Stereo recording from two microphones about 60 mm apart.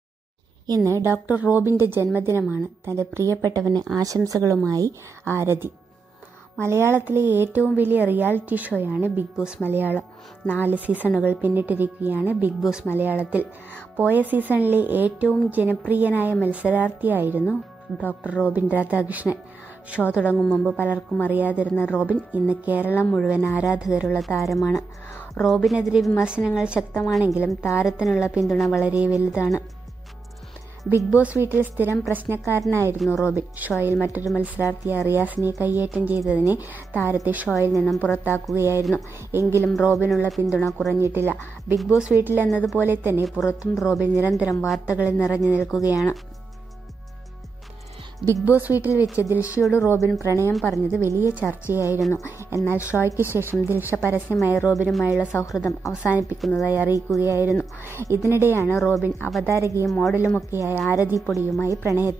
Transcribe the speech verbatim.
ഇന്ന് ഡോക്ടർ റോബിൻ്റെ ജന്മദിനമാണ്. തൻ്റെ പ്രിയപ്പെട്ടവന് ആശംസകളുമായി ആരതി. മലയാളത്തിലെ ഏറ്റവും വലിയ റിയാലിറ്റി ഷോയാണ് ബിഗ് ബോസ് മലയാളം. നാല് സീസണുകൾ പിന്നിട്ടിരിക്കുകയാണ് ബിഗ് ബോസ് മലയാളത്തിൽ. പോയ സീസണിലെ ഏറ്റവും ജനപ്രിയനായ മത്സരാർത്ഥിയായിരുന്നു ഡോക്ടർ റോബിൻ രാധാകൃഷ്ണൻ. ഷോ തുടങ്ങും മുമ്പ് പലർക്കും അറിയാതിരുന്ന റോബിൻ ഇന്ന് കേരളം മുഴുവൻ ആരാധകരുള്ള താരമാണ്. റോബിനെതിരെ വിമർശനങ്ങൾ ശക്തമാണെങ്കിലും താരത്തിനുള്ള പിന്തുണ വളരെ വലുതാണ്. ബിഗ് ബോസ് വീട്ടിൽ സ്ഥിരം പ്രശ്നക്കാരനായിരുന്നു റോബിൻ. ഷോയിൽ മറ്റൊരു മത്സരാർത്ഥിയായ റിയാസിനെ കയ്യേറ്റം ചെയ്തതിന് താരത്തെ ഷോയിൽ നിന്നും പുറത്താക്കുകയായിരുന്നു. എങ്കിലും റോബിനുള്ള പിന്തുണ കുറഞ്ഞിട്ടില്ല. ബിഗ് ബോസ് വീട്ടിൽ എന്നതുപോലെ തന്നെ പുറത്തും റോബിൻ നിരന്തരം വാർത്തകളിൽ നിറഞ്ഞു നിൽക്കുകയാണ്. ബിഗ് ബോസ് വീട്ടിൽ വെച്ച് ദിൽഷയോട് റോബിൻ പ്രണയം പറഞ്ഞത് വലിയ ചർച്ചയായിരുന്നു. എന്നാൽ ഷോയ്ക്ക് ശേഷം ദിൽഷ പരസ്യമായി റോബിനുമായുള്ള സൗഹൃദം അവസാനിപ്പിക്കുന്നതായി അറിയിക്കുകയായിരുന്നു. ഇതിനിടെയാണ് റോബിൻ അവതാരകയും മോഡലുമൊക്കെയായ ആരതി പൊടിയുമായി പ്രണയത്തിൽ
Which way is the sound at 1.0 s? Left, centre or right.
Right.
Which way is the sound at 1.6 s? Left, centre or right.
Right.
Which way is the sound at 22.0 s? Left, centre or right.
Right.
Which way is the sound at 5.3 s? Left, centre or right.
Right.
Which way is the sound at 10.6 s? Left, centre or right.
Right.